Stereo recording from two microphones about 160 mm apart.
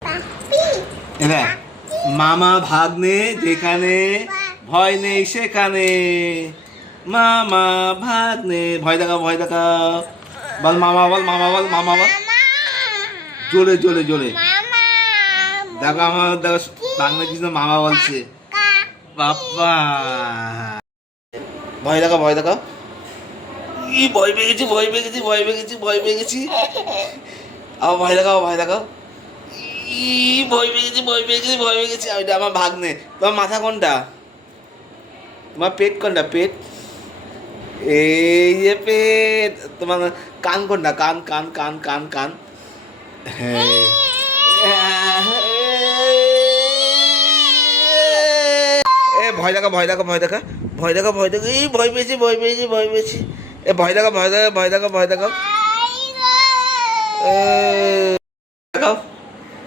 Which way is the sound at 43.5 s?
15° right (ahead or behind).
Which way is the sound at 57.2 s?
20° right (ahead or behind).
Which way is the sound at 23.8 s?
Centre (ahead or behind).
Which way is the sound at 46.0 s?
5° right (ahead or behind).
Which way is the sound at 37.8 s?
5° left (ahead or behind).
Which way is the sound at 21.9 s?
Centre (ahead or behind).